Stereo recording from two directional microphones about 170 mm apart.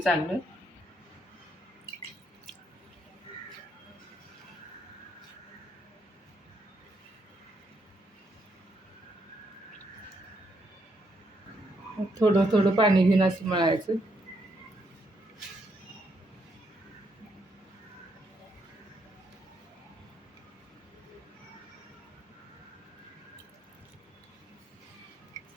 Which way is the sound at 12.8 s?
25° right (ahead or behind).